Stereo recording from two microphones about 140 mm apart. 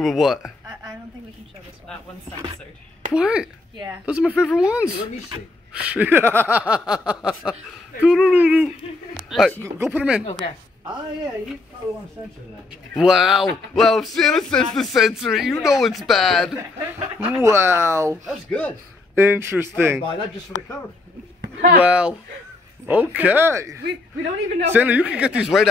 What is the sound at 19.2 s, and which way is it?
Speech, 15° right (ahead or behind).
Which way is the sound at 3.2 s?
5° right (ahead or behind).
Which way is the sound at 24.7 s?
10° right (ahead or behind).